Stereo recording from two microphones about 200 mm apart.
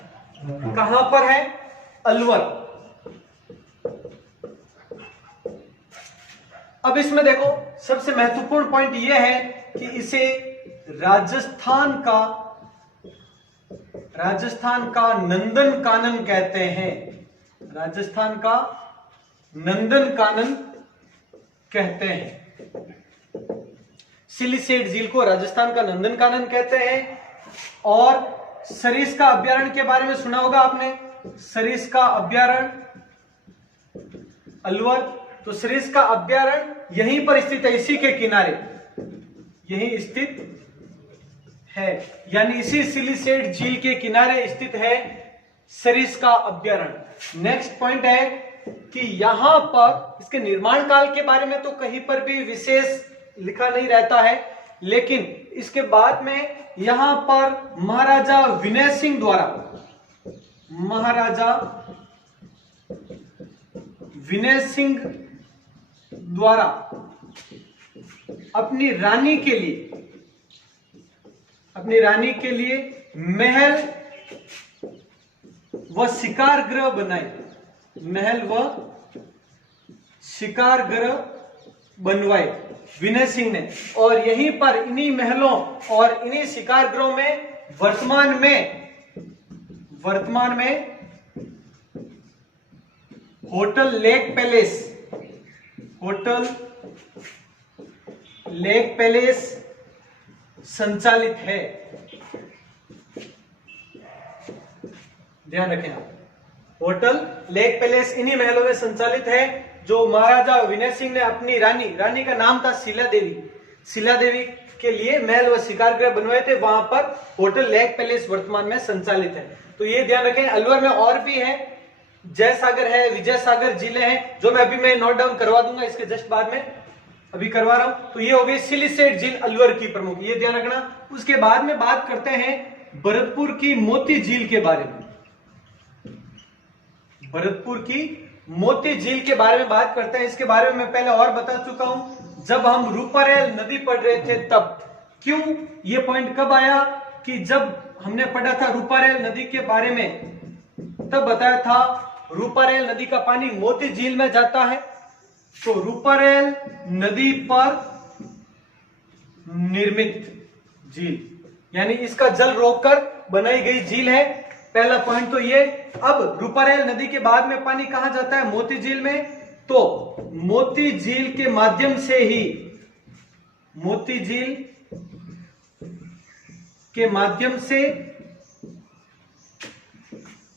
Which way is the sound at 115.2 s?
15° left (ahead or behind).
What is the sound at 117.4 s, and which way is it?
A man's voice, 20° left (ahead or behind).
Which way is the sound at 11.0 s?
15° left (ahead or behind).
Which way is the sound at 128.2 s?
25° left (ahead or behind).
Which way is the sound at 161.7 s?
10° left (ahead or behind).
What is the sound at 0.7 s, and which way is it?
Speech, 10° left (ahead or behind).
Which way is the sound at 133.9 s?
25° left (ahead or behind).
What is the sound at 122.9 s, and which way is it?
A man's voice, 20° left (ahead or behind).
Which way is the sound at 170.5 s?
15° left (ahead or behind).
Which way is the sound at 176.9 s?
10° left (ahead or behind).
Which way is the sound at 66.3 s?
10° left (ahead or behind).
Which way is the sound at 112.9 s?
15° left (ahead or behind).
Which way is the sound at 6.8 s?
25° left (ahead or behind).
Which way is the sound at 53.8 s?
20° left (ahead or behind).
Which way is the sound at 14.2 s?
10° left (ahead or behind).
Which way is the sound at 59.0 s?
20° left (ahead or behind).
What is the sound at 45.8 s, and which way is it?
Speech, 25° left (ahead or behind).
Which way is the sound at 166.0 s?
15° left (ahead or behind).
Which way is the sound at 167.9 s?
15° left (ahead or behind).